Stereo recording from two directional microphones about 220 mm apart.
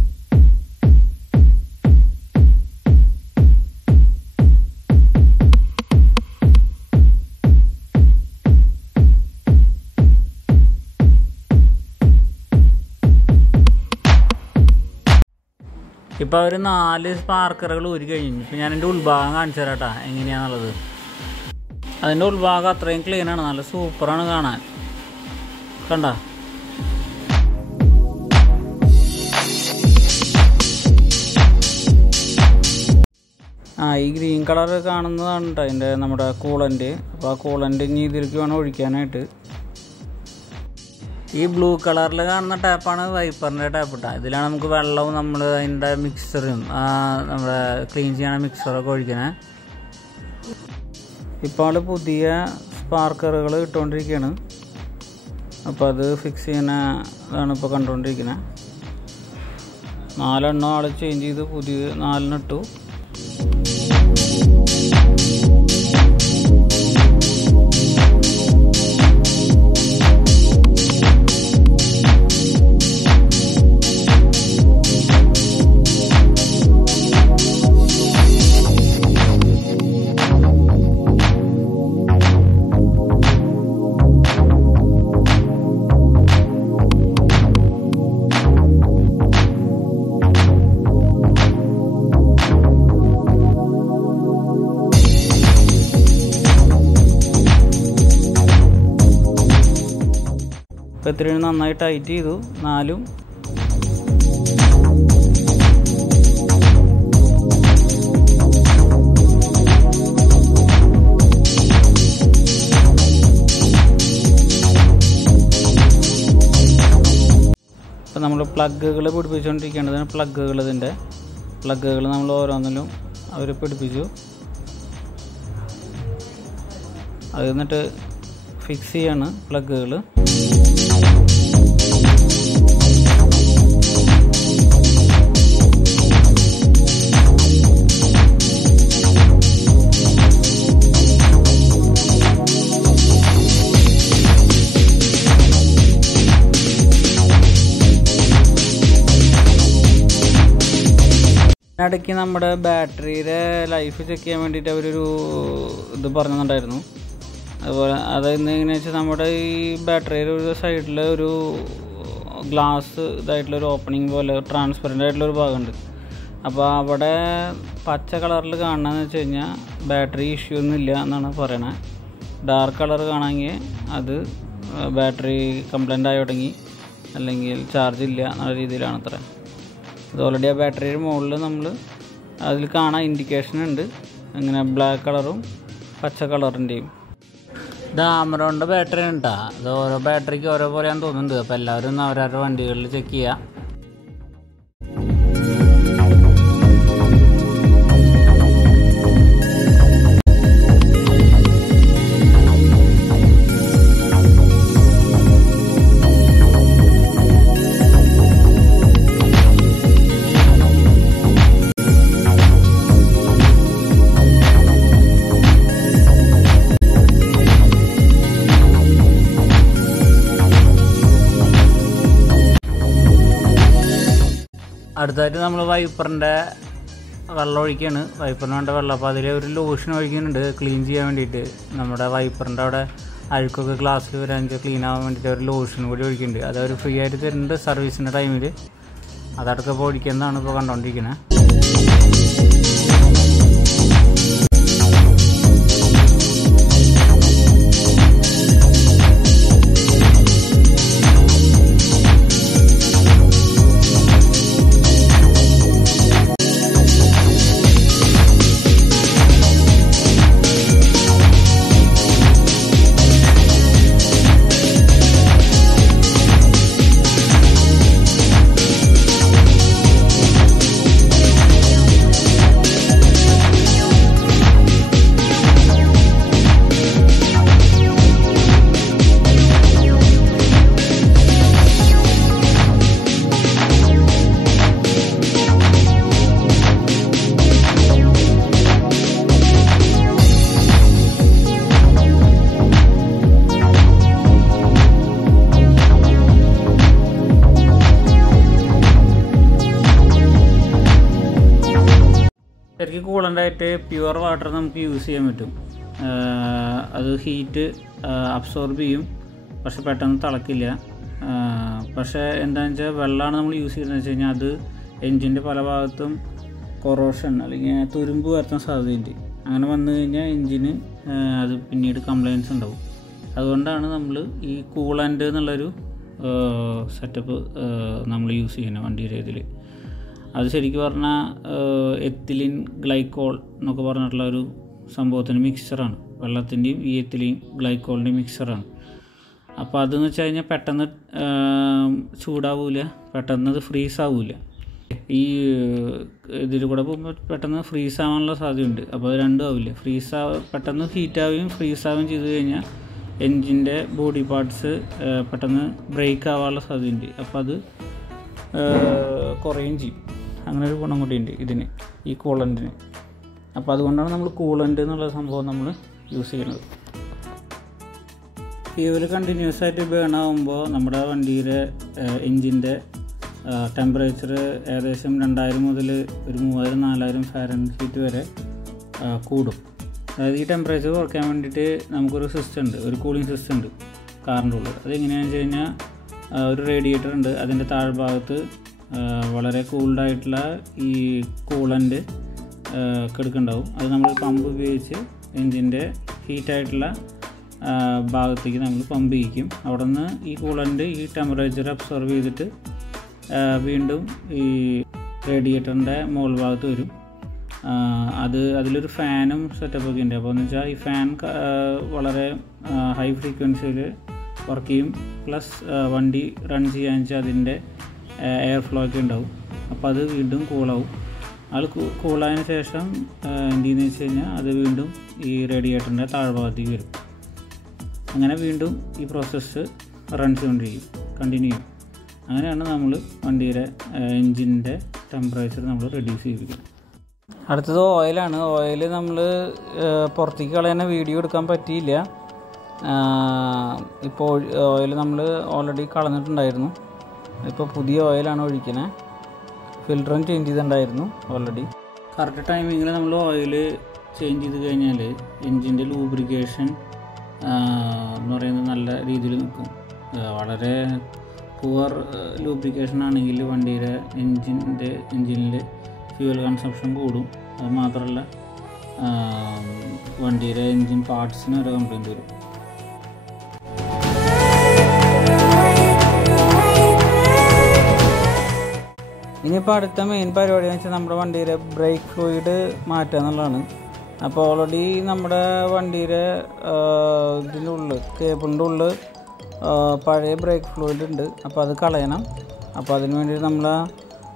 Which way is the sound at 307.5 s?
5° left (ahead or behind).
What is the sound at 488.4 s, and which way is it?
Speech, centre (ahead or behind).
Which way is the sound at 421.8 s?
Centre (ahead or behind).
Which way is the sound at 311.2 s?
10° left (ahead or behind).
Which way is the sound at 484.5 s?
10° left (ahead or behind).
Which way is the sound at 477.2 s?
Centre (ahead or behind).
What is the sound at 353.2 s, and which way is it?
Speech, 5° left (ahead or behind).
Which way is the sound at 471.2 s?
20° left (ahead or behind).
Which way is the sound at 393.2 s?
Centre (ahead or behind).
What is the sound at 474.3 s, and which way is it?
Music, centre (ahead or behind).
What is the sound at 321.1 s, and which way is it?
Speech, 5° left (ahead or behind).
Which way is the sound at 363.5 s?
20° left (ahead or behind).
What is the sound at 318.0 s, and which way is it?
Speech, 20° left (ahead or behind).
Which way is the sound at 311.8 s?
5° left (ahead or behind).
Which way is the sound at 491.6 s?
10° left (ahead or behind).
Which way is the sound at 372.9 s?
Centre (ahead or behind).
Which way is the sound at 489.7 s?
10° left (ahead or behind).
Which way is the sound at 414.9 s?
5° left (ahead or behind).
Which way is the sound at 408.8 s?
5° left (ahead or behind).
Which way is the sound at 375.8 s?
Centre (ahead or behind).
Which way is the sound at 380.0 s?
5° left (ahead or behind).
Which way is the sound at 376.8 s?
10° left (ahead or behind).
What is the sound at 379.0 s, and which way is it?
Speech, 10° right (ahead or behind).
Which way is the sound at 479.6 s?
5° left (ahead or behind).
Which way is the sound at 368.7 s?
15° left (ahead or behind).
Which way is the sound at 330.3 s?
Centre (ahead or behind).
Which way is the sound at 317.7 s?
Centre (ahead or behind).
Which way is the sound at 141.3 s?
Centre (ahead or behind).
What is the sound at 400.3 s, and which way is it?
Speech, centre (ahead or behind).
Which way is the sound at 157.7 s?
Centre (ahead or behind).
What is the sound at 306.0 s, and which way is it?
Mantra, 10° left (ahead or behind).